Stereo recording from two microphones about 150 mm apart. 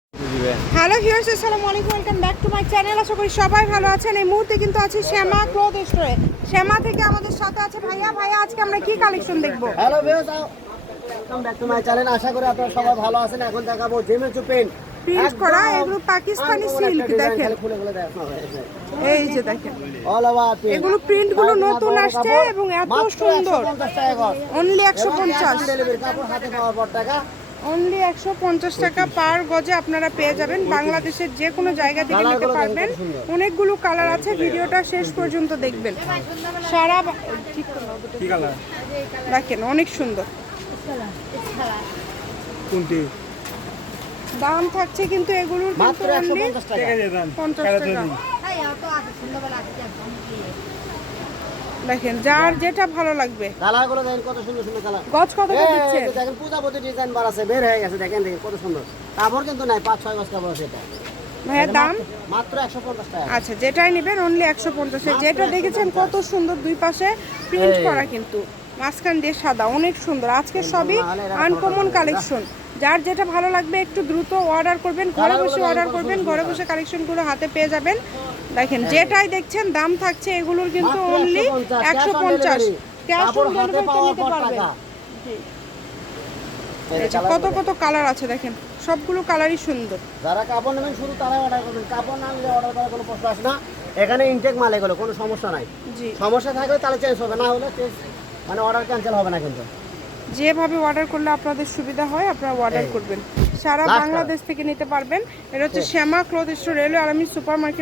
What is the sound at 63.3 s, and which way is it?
Speech, 5° right (ahead or behind).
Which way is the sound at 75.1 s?
25° right (ahead or behind).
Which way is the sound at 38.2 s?
90° left.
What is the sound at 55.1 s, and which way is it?
Speech, 15° right (ahead or behind).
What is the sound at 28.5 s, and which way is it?
Speech, centre (ahead or behind).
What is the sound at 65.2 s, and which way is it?
Speech, 15° right (ahead or behind).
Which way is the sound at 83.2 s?
40° right (ahead or behind).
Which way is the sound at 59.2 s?
20° right (ahead or behind).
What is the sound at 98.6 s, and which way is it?
Speech, 20° right (ahead or behind).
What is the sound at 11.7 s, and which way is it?
Speech, 20° right (ahead or behind).